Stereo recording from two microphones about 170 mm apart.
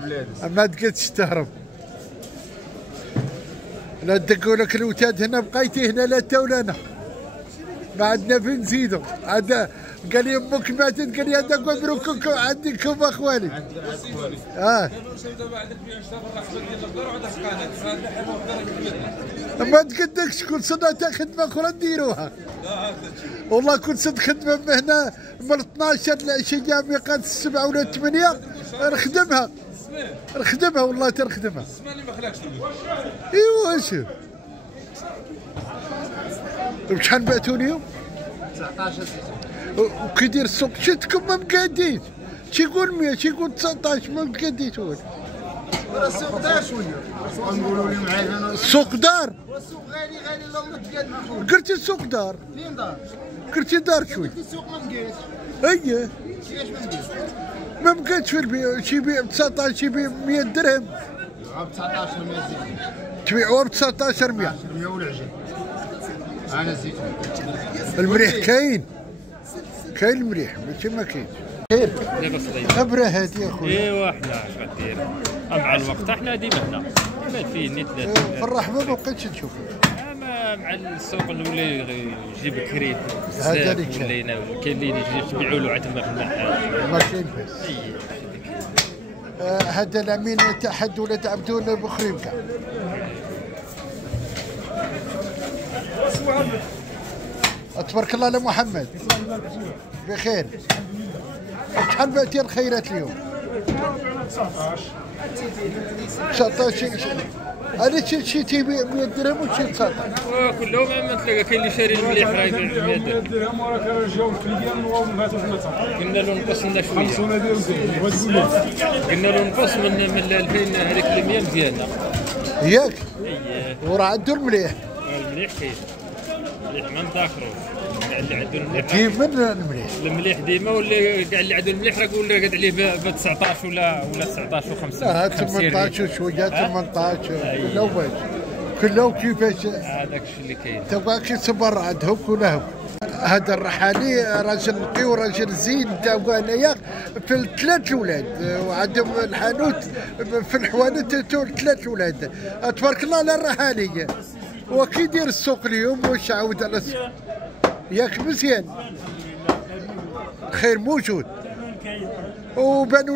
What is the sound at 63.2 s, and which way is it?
A man's voice, 15° left (ahead or behind).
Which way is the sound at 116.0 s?
50° left (ahead or behind).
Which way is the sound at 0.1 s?
10° left (ahead or behind).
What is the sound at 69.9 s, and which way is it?
Speech, 20° left (ahead or behind).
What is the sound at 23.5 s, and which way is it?
Speech, 20° left (ahead or behind).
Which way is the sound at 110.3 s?
55° left (ahead or behind).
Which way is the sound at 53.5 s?
15° left (ahead or behind).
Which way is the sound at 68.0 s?
15° left (ahead or behind).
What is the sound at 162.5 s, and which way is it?
Speech, centre (ahead or behind).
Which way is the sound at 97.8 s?
Centre (ahead or behind).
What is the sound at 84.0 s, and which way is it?
Speech, 45° left (ahead or behind).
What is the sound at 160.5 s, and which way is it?
Speech, 5° left (ahead or behind).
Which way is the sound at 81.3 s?
40° left (ahead or behind).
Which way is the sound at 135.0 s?
5° right (ahead or behind).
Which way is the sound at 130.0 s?
55° left (ahead or behind).